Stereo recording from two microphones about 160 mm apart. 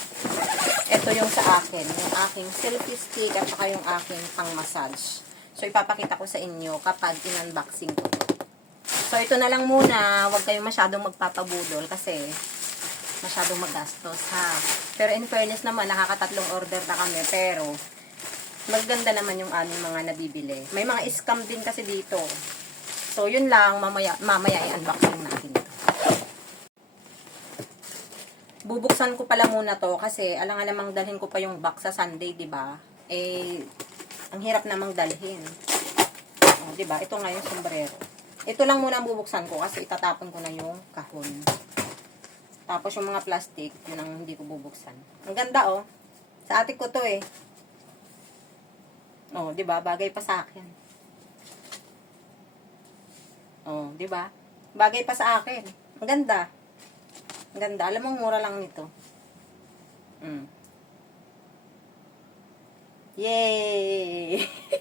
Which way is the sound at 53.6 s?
20° right (ahead or behind).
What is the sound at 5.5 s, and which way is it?
Speech, 25° right (ahead or behind).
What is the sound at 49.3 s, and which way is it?
Speech, 20° right (ahead or behind).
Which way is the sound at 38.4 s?
25° right (ahead or behind).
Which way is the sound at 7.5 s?
15° right (ahead or behind).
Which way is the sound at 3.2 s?
25° right (ahead or behind).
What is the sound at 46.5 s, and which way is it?
Speech, 20° right (ahead or behind).